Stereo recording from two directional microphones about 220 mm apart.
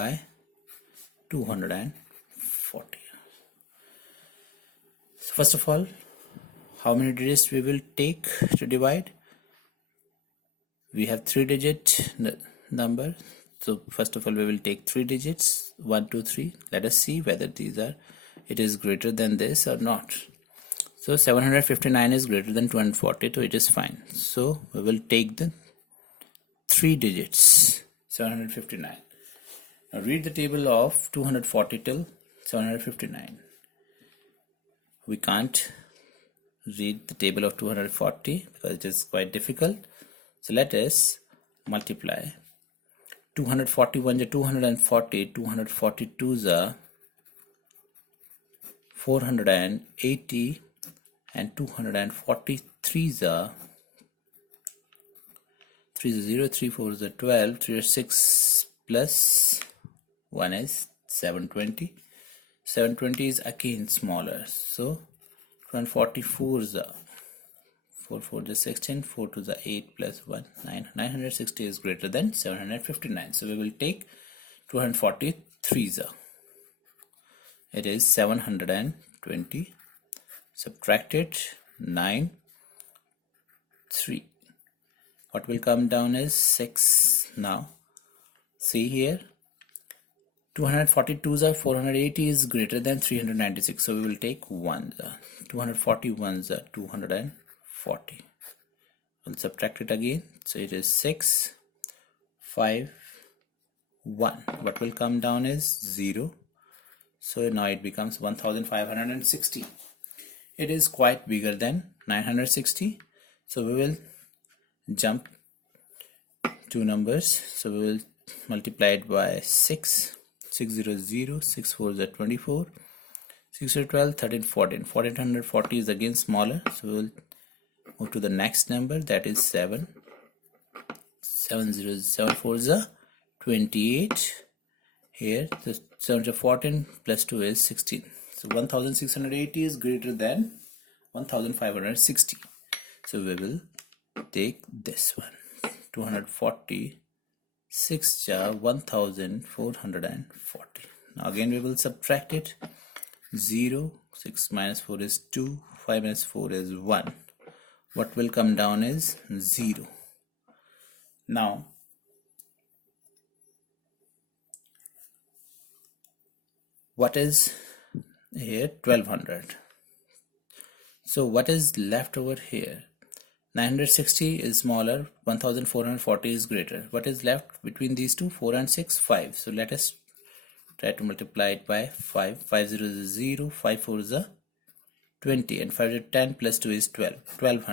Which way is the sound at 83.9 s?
45° left (ahead or behind).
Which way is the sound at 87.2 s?
40° left (ahead or behind).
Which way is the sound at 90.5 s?
40° left (ahead or behind).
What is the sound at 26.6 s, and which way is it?
Speech, 45° left (ahead or behind).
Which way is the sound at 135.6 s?
40° left (ahead or behind).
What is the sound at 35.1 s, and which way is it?
Speech, 40° left (ahead or behind).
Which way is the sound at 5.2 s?
40° left (ahead or behind).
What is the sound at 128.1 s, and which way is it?
Speech, 40° left (ahead or behind).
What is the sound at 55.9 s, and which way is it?
Speech, 45° left (ahead or behind).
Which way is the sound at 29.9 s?
40° left (ahead or behind).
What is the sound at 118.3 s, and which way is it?
Speech, 40° left (ahead or behind).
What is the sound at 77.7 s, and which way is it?
Speech, 45° left (ahead or behind).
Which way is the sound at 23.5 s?
45° left (ahead or behind).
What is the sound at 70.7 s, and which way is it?
Speech, 40° left (ahead or behind).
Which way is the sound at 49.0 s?
40° left (ahead or behind).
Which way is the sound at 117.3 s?
40° left (ahead or behind).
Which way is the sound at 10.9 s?
45° left (ahead or behind).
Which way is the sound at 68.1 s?
40° left (ahead or behind).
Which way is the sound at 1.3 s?
45° left (ahead or behind).